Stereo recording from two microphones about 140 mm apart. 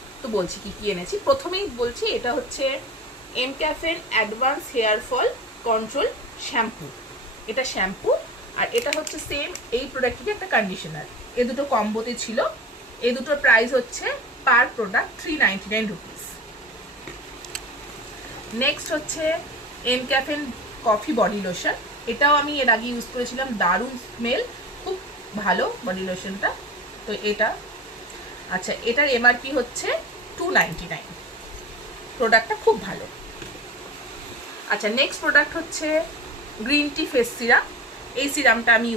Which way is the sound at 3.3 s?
50° left (ahead or behind).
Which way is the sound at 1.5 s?
25° left (ahead or behind).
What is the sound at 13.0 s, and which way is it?
A woman's voice, 10° left (ahead or behind).